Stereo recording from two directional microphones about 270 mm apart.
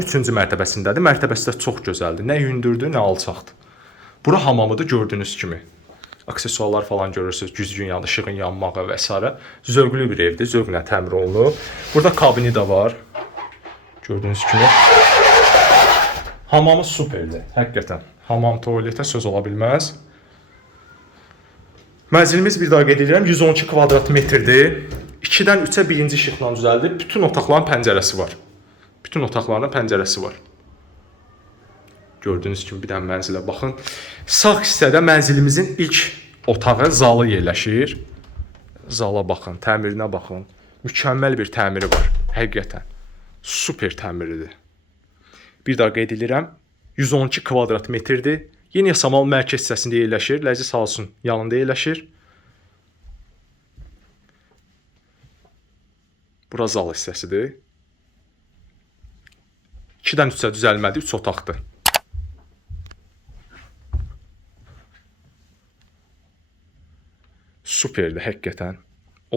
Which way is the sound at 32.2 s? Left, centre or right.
Centre.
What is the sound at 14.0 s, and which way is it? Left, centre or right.
Speech, centre.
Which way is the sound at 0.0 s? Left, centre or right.
Centre.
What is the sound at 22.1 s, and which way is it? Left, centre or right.
A man's voice, centre.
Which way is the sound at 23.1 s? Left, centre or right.
Centre.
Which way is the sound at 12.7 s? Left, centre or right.
Centre.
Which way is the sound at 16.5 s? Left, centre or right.
Centre.